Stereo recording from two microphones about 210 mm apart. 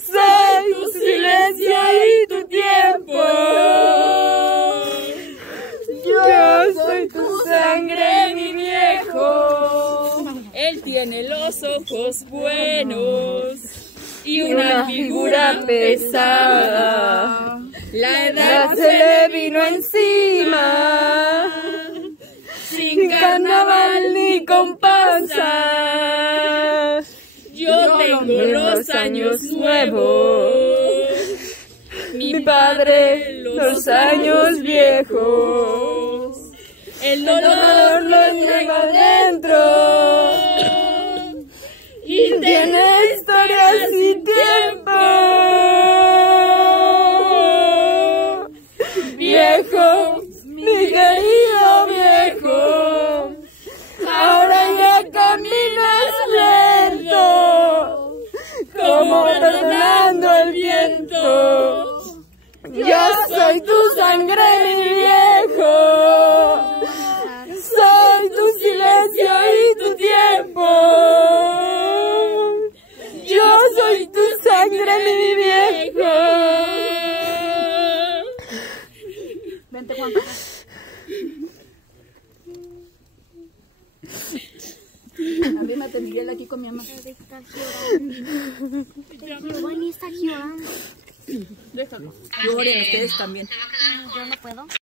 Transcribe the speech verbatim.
Soy tu silencio y tu tiempo. Yo soy tu sangre, mi viejo. Él tiene los ojos buenos y una figura pesada. La edad se le vino encima, sin carnaval ni comparsa. Yo tengo los años nuevos, mi padre los años viejos. El dolor lo lleva dentro y tiene historias sin tiempo. Viejo, mi querido viejo, ahora ya caminas lento, como perdonando el viento. Yo soy tu sangre, mi viejo, soy tu silencio y tu tiempo. Yo soy tu sangre, mi viejo. Vente, Juan. Arrímate, Miguel, aquí con mi mamá. Está llorando. Giovanni está llorando. Déjalo. Lloren ustedes también. Yo no puedo.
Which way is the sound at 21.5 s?
15° left (ahead or behind).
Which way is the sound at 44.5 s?
10° left (ahead or behind).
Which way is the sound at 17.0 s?
30° left (ahead or behind).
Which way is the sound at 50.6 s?
30° left (ahead or behind).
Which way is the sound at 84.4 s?
5° left (ahead or behind).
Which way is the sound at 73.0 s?
10° left (ahead or behind).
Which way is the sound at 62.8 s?
5° left (ahead or behind).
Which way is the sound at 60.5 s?
10° left (ahead or behind).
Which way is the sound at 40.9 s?
35° left (ahead or behind).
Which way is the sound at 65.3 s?
30° left (ahead or behind).